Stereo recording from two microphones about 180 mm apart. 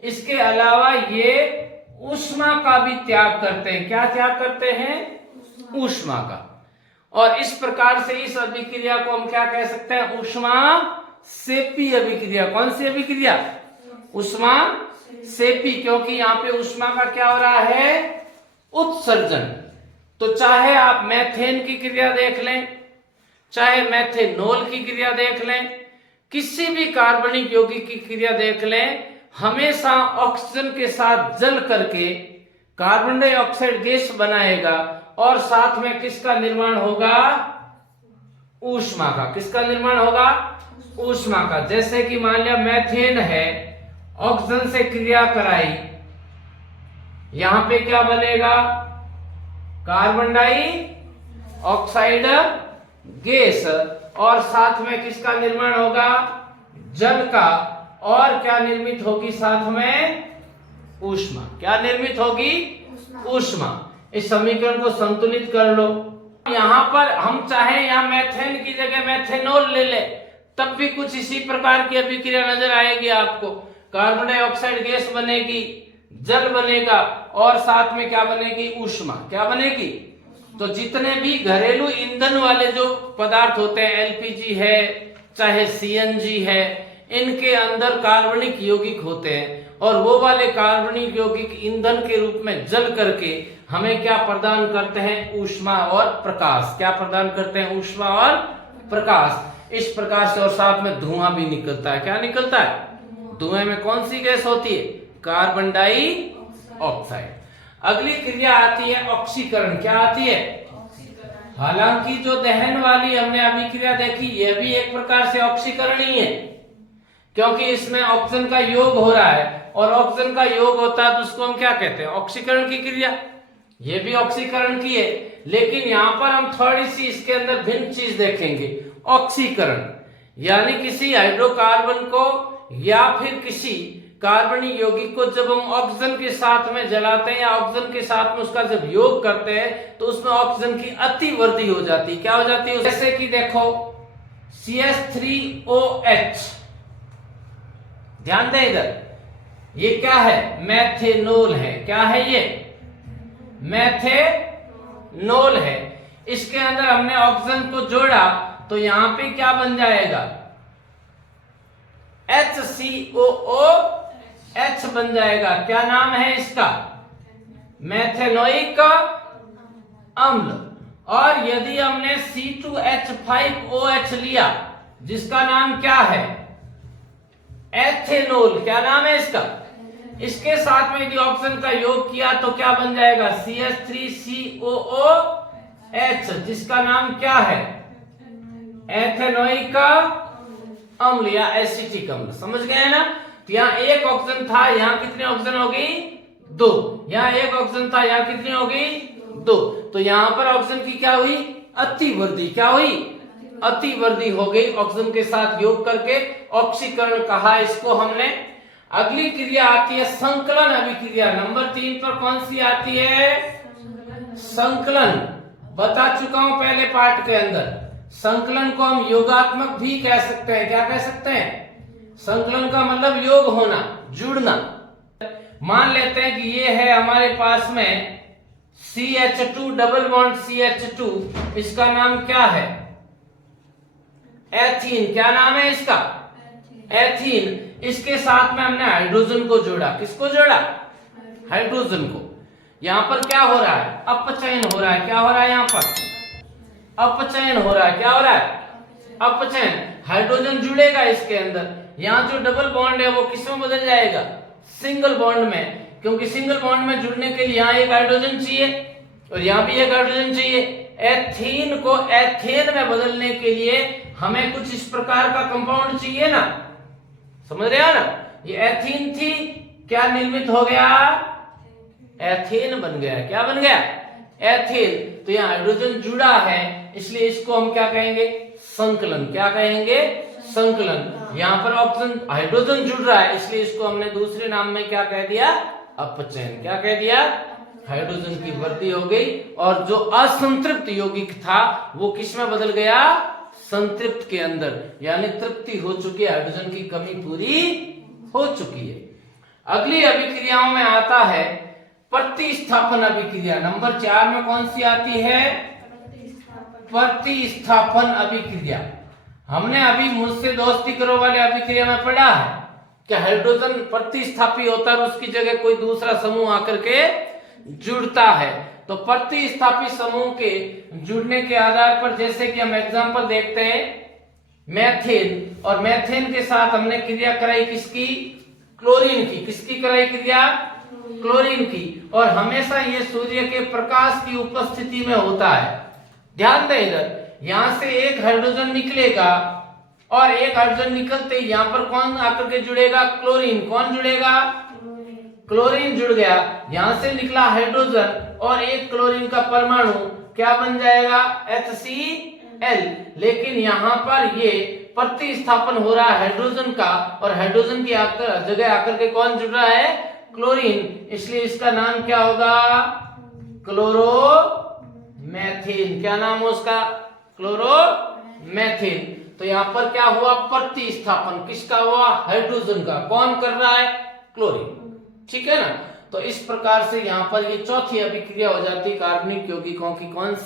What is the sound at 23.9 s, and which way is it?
A man's voice, centre (ahead or behind).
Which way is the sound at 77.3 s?
15° right (ahead or behind).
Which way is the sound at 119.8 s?
10° right (ahead or behind).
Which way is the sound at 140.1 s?
10° right (ahead or behind).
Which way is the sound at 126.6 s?
15° right (ahead or behind).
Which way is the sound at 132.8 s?
10° right (ahead or behind).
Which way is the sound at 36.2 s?
15° right (ahead or behind).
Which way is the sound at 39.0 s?
15° right (ahead or behind).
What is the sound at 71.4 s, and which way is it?
A man's voice, centre (ahead or behind).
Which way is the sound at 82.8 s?
10° right (ahead or behind).